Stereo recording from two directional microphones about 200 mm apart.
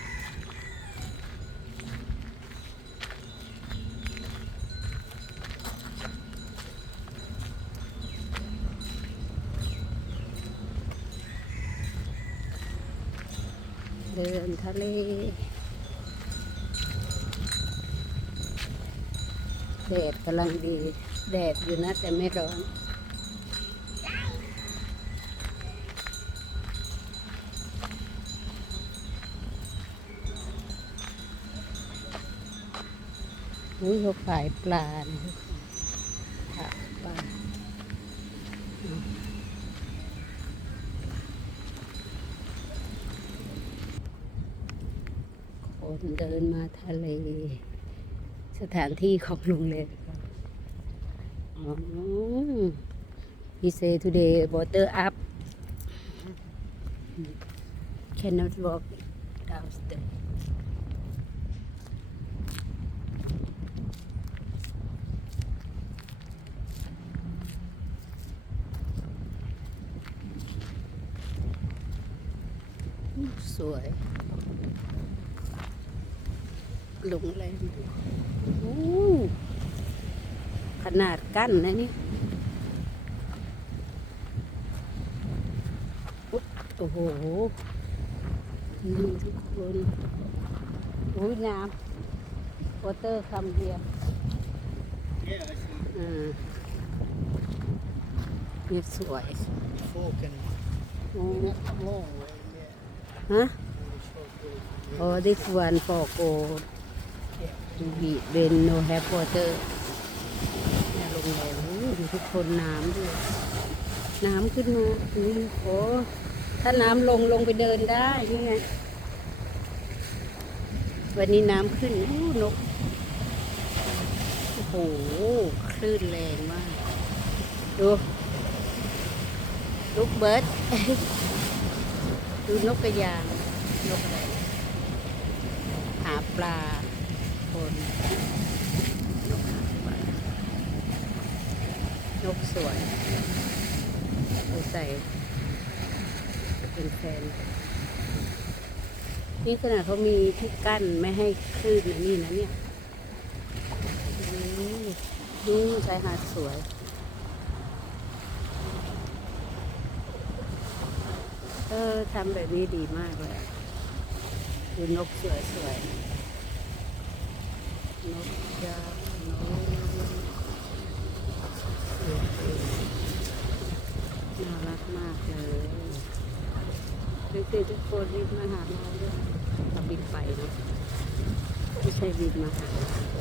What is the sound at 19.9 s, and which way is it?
Speech, 20° left (ahead or behind).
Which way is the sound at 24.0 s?
5° right (ahead or behind).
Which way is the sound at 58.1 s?
10° left (ahead or behind).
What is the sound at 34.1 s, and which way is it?
Speech, 5° right (ahead or behind).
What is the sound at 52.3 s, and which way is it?
Speech, 5° left (ahead or behind).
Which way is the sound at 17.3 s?
5° left (ahead or behind).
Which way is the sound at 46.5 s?
25° left (ahead or behind).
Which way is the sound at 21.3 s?
5° left (ahead or behind).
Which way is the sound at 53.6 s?
20° left (ahead or behind).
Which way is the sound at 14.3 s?
15° left (ahead or behind).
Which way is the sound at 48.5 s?
5° right (ahead or behind).